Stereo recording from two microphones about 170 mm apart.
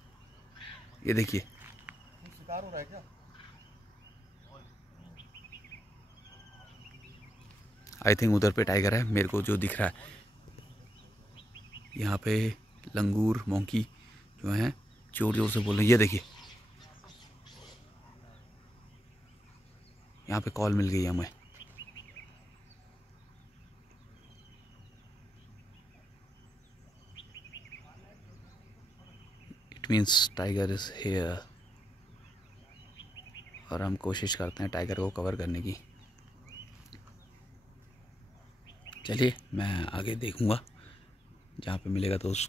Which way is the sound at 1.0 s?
15° left (ahead or behind).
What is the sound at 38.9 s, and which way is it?
Speech, 25° left (ahead or behind).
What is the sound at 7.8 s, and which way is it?
Speech, 20° left (ahead or behind).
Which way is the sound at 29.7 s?
25° left (ahead or behind).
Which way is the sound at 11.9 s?
Centre (ahead or behind).